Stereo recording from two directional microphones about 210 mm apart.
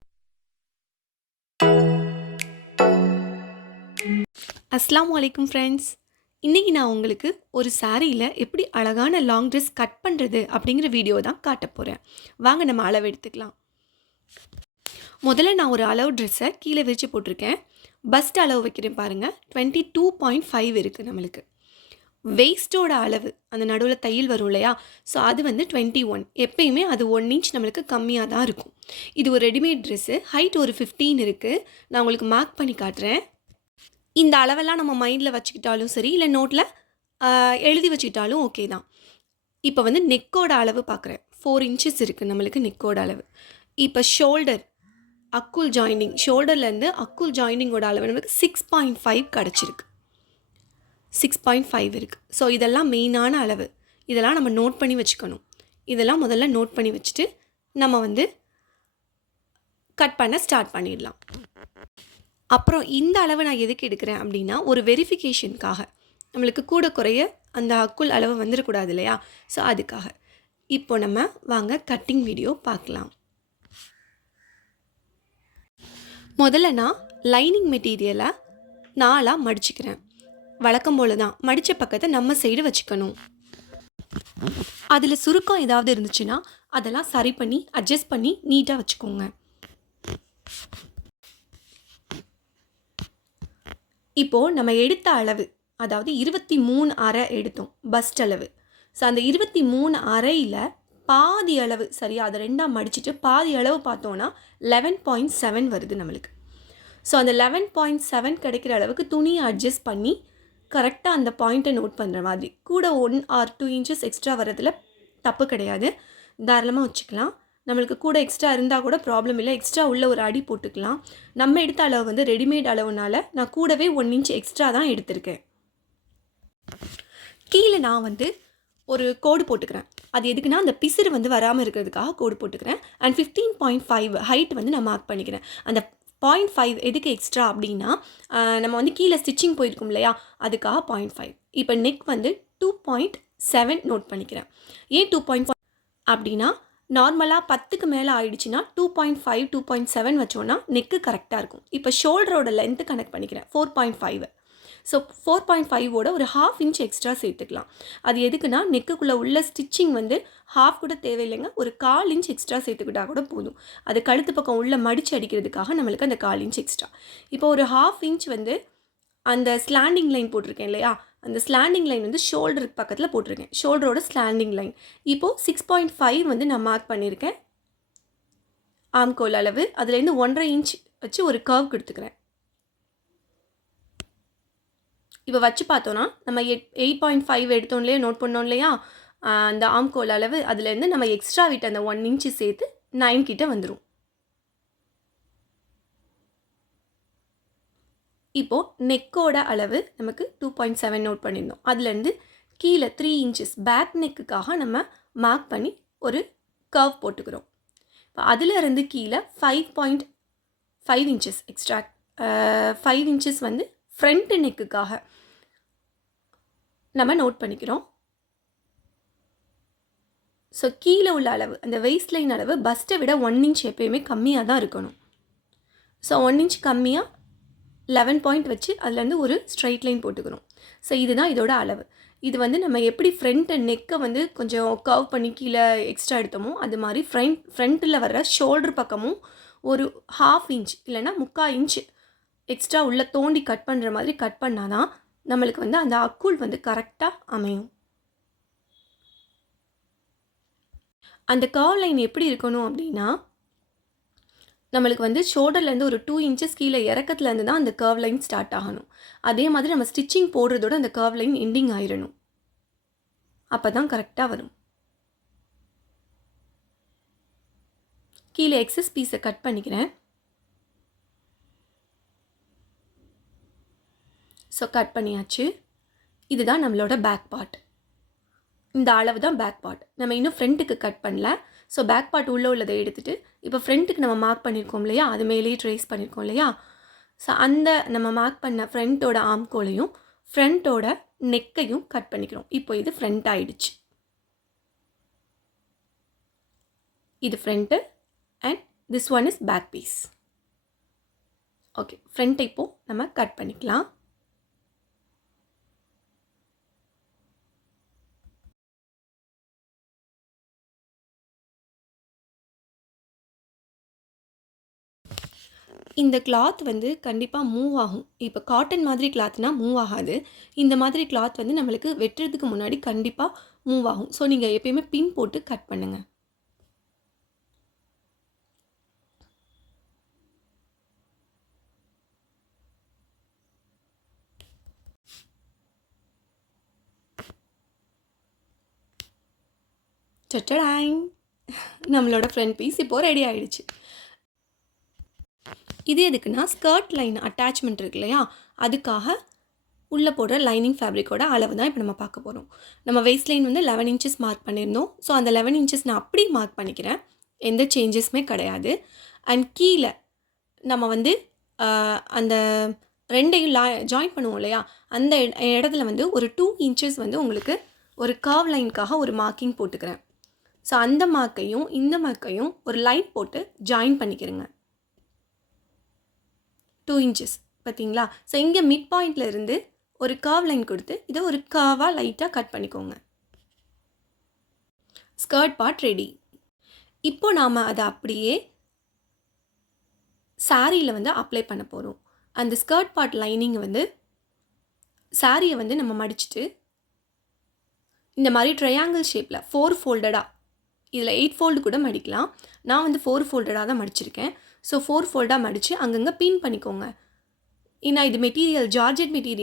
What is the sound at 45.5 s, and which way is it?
A woman's voice, 45° left (ahead or behind).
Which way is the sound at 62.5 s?
60° left (ahead or behind).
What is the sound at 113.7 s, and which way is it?
A woman's voice, 30° left (ahead or behind).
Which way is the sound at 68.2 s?
45° left (ahead or behind).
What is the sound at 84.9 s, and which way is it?
Speech, 70° left (ahead or behind).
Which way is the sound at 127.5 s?
55° left (ahead or behind).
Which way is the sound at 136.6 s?
30° left (ahead or behind).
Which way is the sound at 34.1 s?
60° left (ahead or behind).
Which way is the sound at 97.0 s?
35° left (ahead or behind).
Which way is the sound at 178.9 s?
25° left (ahead or behind).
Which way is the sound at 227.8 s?
20° left (ahead or behind).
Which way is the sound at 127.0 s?
50° left (ahead or behind).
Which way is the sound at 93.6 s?
35° left (ahead or behind).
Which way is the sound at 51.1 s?
50° left (ahead or behind).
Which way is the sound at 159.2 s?
25° left (ahead or behind).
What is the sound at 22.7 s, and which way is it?
A woman's voice, 50° left (ahead or behind).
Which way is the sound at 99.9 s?
30° left (ahead or behind).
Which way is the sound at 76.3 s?
60° left (ahead or behind).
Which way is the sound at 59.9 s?
45° left (ahead or behind).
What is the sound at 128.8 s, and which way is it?
A woman's voice, 30° left (ahead or behind).